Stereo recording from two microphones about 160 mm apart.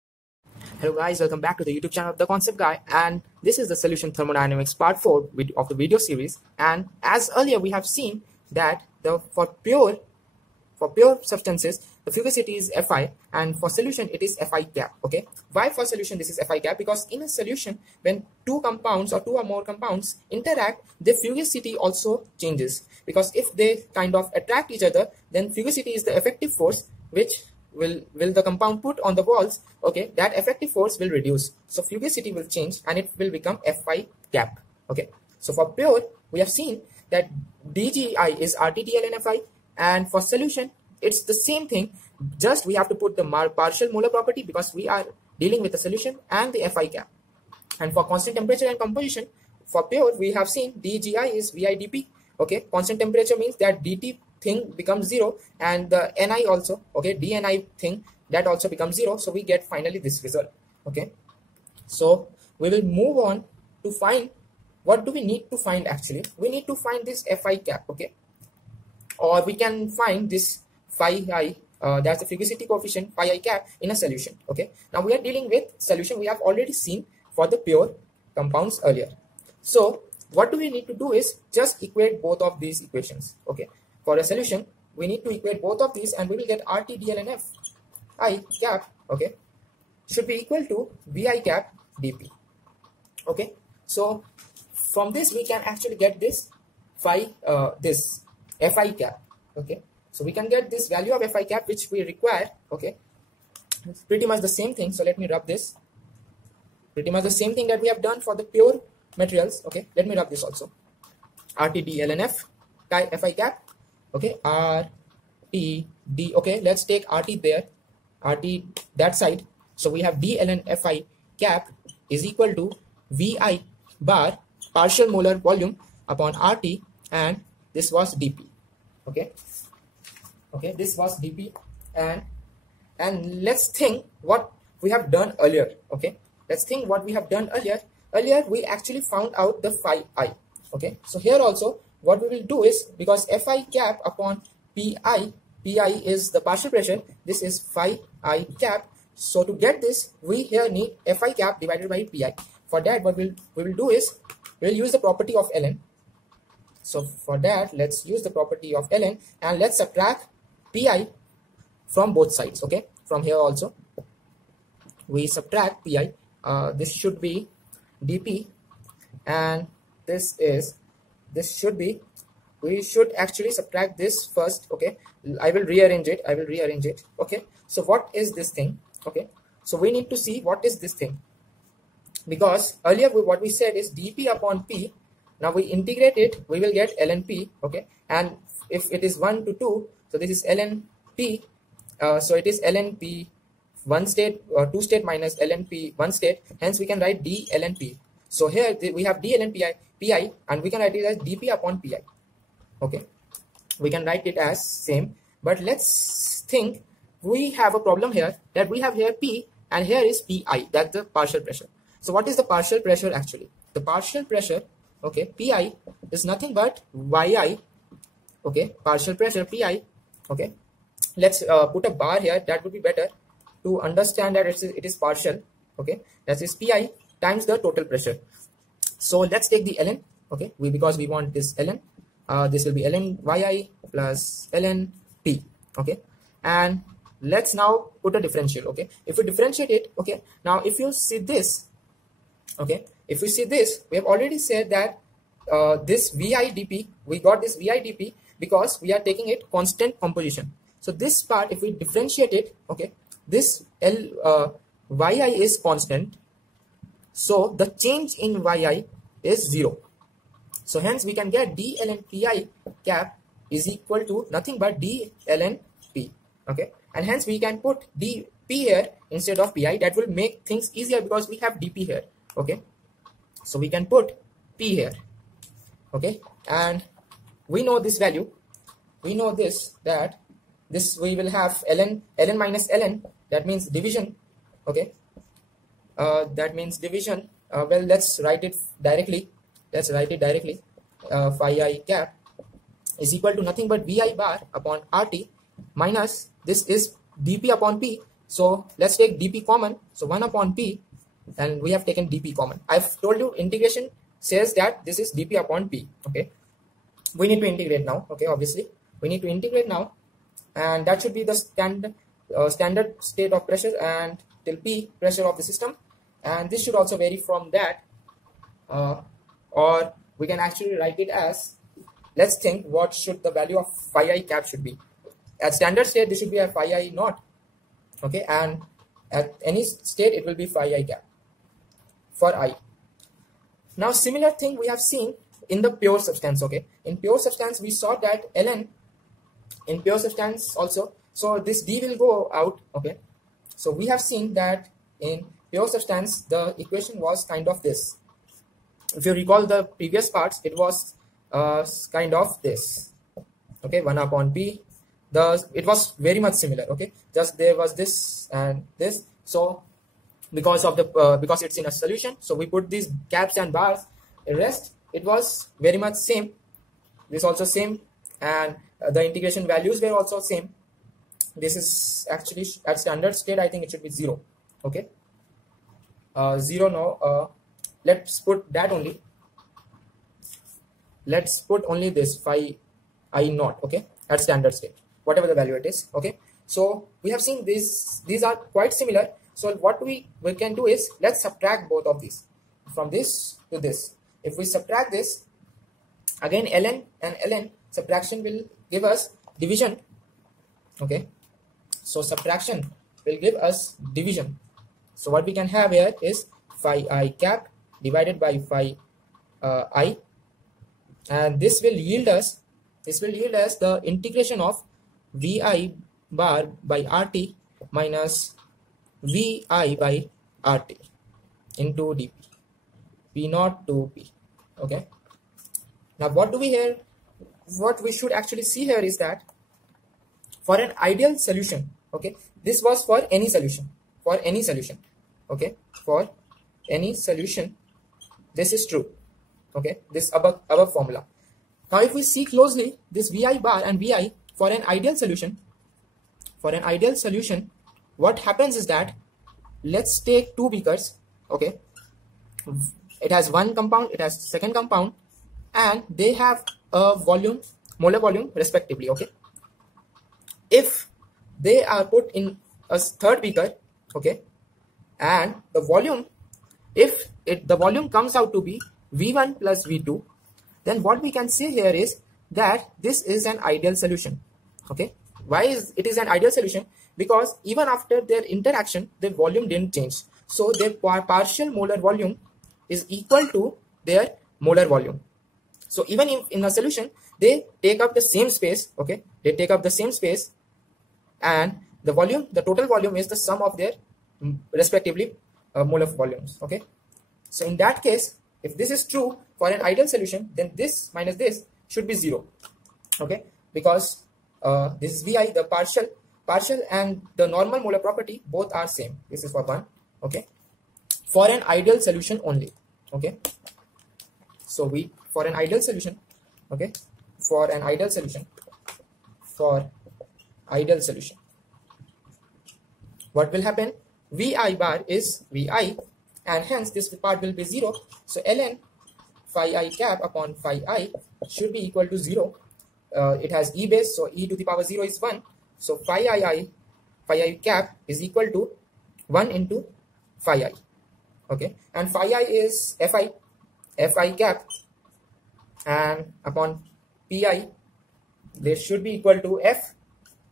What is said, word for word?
Hello guys, welcome back to the YouTube channel of The Concept Guy, and this is the Solution Thermodynamics part four of the video series. And as earlier we have seen that the for pure for pure substances the fugacity is Fi, and for solution it is Fi cap. Okay, why for solution this is Fi cap? Because in a solution, when two compounds or two or more compounds interact, the fugacity also changes, because if they kind of attract each other, then fugacity is the effective force which will will the compound put on the walls. Okay, that effective force will reduce, so fugacity will change and it will become Fi cap. Okay, so for pure we have seen that D G I is R T T L N Fi, and for solution it's the same thing, just we have to put the partial molar property because we are dealing with the solution and the Fi cap. And for constant temperature and composition, for pure we have seen D G I is V I D P. Okay, constant temperature means that dt thing becomes zero, and the Ni also, okay, dni thing, that also becomes zero, so we get finally this result. Okay, so we will move on to find what do we need to find. Actually we need to find this Fi cap. Okay, or we can find this phi I, uh, that's the fugacity coefficient phi I cap in a solution. Okay, now we are dealing with solution we have already seen for the pure compounds earlier. So what do we need to do is just equate both of these equations. Okay, for a solution we need to equate both of these, and we will get R T D L N Fi cap, okay, should be equal to Vi cap dP. Okay, so from this we can actually get this phi uh, this Fi cap. Okay, so we can get this value of Fi cap which we require. Okay, it's pretty much the same thing, so let me rub this. Pretty much the same thing that we have done for the pure materials. Okay, let me rub this also. R T D L N Fi cap. Okay, R T D. Okay, let's take R T there, R T that side. So we have D ln Fi cap is equal to Vi bar partial molar volume upon R T, and this was dP. Okay, okay, this was dP, and and let's think what we have done earlier. Okay, let's think what we have done earlier. Earlier we actually found out the phi I. Okay, so here also what we will do is, because Fi cap upon Pi, Pi is the partial pressure, this is phi I cap. So to get this, we here need Fi cap divided by Pi. For that, what we'll, we will do is, we will use the property of ln. So for that, let's use the property of ln, and let's subtract Pi from both sides. Okay, from here also, we subtract Pi. Uh, this should be dP, and this is, this should be, we should actually subtract this first. Okay, I will rearrange it, I will rearrange it. Okay, so what is this thing? Okay, so we need to see what is this thing, because earlier we, what we said is dP upon P. Now we integrate it, we will get ln P. Okay, and if it is one to two, so this is ln P, uh, so it is ln P one state or two state minus ln P one state, hence we can write D ln P. So here we have D ln Pi, Pi, and we can write it as dP upon Pi. Okay, we can write it as same, but let's think we have a problem here, that we have here P and here is Pi, that's the partial pressure. So what is the partial pressure actually? The partial pressure, okay, Pi is nothing but Yi. Okay, partial pressure Pi. Okay, let's uh, put a bar here, that would be better to understand that it is, it is partial. Okay, that is Pi times the total pressure. So let's take the ln. Okay, we because we want this ln, uh, this will be ln Yi plus ln P. Okay, and let's now put a differential. Okay, if we differentiate it, okay, now if you see this, okay, if we see this, we have already said that uh, this Vi dP, we got this Vi dP because we are taking it constant composition. So this part, if we differentiate it, okay, this L uh, Yi is constant, so the change in Yi is zero. So hence we can get D ln Pi cap is equal to nothing but D ln P. Okay, and hence we can put dP here instead of Pi. That will make things easier because we have dP here. Okay, so we can put P here. Okay, and we know this value, we know this, that this we will have ln ln minus ln, that means division Okay, uh, that means division. Uh, well, let's write it directly. Let's write it directly. Uh, phi I cap is equal to nothing but Vi bar upon Rt minus this is dP upon P. So let's take dP common. So one upon P, and we have taken dP common. I've told you integration says that this is dP upon P. Okay, we need to integrate now. Okay, obviously we need to integrate now, and that should be the standard uh, standard state of pressure and till P pressure of the system, and this should also vary from that, uh, or we can actually write it as, let's think what should the value of phi I cap should be. At standard state this should be a phi I naught. Okay, and at any state it will be phi I cap for I. Now similar thing we have seen in the pure substance. Okay, in pure substance we saw that ln in pure substance also, so this d will go out. Okay, so we have seen that in pure substance the equation was kind of this. If you recall the previous parts, it was uh, kind of this. Okay, one upon P. The it was very much similar. Okay, just there was this and this. So because of the uh, because it's in a solution, so we put these caps and bars. The rest it was very much same. This also same, and uh, the integration values were also same. This is actually at standard state. I think it should be zero. Okay, uh, zero. No, uh, let's put that only. Let's put only this phi I naught. Okay, at standard state, whatever the value it is. Okay, so we have seen these these are quite similar. So what we we can do is, let's subtract both of these from this to this. If we subtract this, again ln and ln subtraction will give us division. Okay, so subtraction will give us division. So what we can have here is phi I cap divided by phi uh, I, and this will yield us this will yield us the integration of Vi bar by Rt minus Vi by Rt into dP, P naught to P. Okay, now what do we here what we should actually see here is that for an ideal solution, okay, this was for any solution for any solution okay for any solution this is true. Okay, this above above formula. Now if we see closely this Vi bar and Vi for an ideal solution for an ideal solution what happens is that, let's take two beakers. Okay, it has one compound, it has second compound, and they have a volume, molar volume respectively. Okay, if they are put in a third beaker, okay, and the volume, if it the volume comes out to be V one plus V two, then what we can say here is that this is an ideal solution. Okay, why is it is an ideal solution? Because even after their interaction, their volume didn't change. So their par partial molar volume is equal to their molar volume. So even if in a solution, they take up the same space, okay, they take up the same space, and the volume, the total volume is the sum of their respectively uh, molar volumes. Okay, so in that case, if this is true for an ideal solution, then this minus this should be zero. Okay, because uh, this is Vi, the partial partial and the normal molar property both are same. This is for one. Okay, for an ideal solution only. Okay, so we for an ideal solution, okay, for an ideal solution for ideal solution what will happen? Vi bar is Vi, and hence this part will be zero. So ln phi I cap upon phi I should be equal to zero. Uh, it has e base, so e to the power zero is one. So phi I I phi I cap is equal to one into phi I. Okay, and phi I is Fi Fi cap, and upon Pi this should be equal to F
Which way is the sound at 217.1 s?
15° right (ahead or behind).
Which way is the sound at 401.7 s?
30° right (ahead or behind).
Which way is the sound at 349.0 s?
15° right (ahead or behind).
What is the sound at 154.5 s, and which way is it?
A woman's voice, 35° right (ahead or behind).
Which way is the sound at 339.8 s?
25° left (ahead or behind).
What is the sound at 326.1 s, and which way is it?
A woman's voice, 20° right (ahead or behind).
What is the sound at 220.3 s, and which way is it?
Speech, 15° right (ahead or behind).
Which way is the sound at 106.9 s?
40° right (ahead or behind).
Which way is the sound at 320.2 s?
20° left (ahead or behind).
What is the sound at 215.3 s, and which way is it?
Speech, 35° right (ahead or behind).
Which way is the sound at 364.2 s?
40° left (ahead or behind).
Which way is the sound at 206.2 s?
Centre (ahead or behind).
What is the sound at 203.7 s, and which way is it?
Speech, 5° right (ahead or behind).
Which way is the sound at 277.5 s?
10° left (ahead or behind).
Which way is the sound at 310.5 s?
15° right (ahead or behind).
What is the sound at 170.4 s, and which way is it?
Speech, 15° left (ahead or behind).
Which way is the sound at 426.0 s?
40° right (ahead or behind).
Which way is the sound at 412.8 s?
20° right (ahead or behind).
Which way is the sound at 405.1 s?
35° right (ahead or behind).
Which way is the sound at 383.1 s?
40° right (ahead or behind).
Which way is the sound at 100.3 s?
40° left (ahead or behind).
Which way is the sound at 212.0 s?
20° right (ahead or behind).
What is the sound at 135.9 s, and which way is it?
Speech, centre (ahead or behind).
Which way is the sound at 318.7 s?
40° left (ahead or behind).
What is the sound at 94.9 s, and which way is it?
A woman's voice, 35° left (ahead or behind).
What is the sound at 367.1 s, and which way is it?
Speech, 15° right (ahead or behind).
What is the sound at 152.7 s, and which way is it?
Speech, 35° right (ahead or behind).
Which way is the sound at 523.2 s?
25° right (ahead or behind).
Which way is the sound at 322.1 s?
15° right (ahead or behind).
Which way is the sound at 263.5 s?
20° right (ahead or behind).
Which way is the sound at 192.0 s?
5° right (ahead or behind).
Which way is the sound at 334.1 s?
15° right (ahead or behind).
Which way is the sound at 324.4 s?
10° left (ahead or behind).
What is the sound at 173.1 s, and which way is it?
Speech, centre (ahead or behind).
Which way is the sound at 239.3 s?
25° right (ahead or behind).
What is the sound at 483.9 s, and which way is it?
Speech, centre (ahead or behind).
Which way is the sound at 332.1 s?
25° right (ahead or behind).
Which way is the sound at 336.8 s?
20° right (ahead or behind).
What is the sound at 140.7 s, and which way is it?
Speech, 30° right (ahead or behind).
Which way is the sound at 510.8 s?
30° right (ahead or behind).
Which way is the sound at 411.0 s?
45° right (ahead or behind).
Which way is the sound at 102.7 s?
25° left (ahead or behind).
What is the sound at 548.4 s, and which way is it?
Speech, 15° right (ahead or behind).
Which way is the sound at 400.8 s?
35° right (ahead or behind).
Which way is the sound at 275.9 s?
25° right (ahead or behind).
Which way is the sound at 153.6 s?
10° right (ahead or behind).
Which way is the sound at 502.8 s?
20° right (ahead or behind).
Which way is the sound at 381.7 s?
25° right (ahead or behind).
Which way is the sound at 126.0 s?
45° right (ahead or behind).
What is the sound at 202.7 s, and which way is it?
Speech, 20° right (ahead or behind).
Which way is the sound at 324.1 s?
Centre (ahead or behind).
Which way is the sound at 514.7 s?
5° right (ahead or behind).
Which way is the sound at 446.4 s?
45° right (ahead or behind).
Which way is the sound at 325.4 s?
Centre (ahead or behind).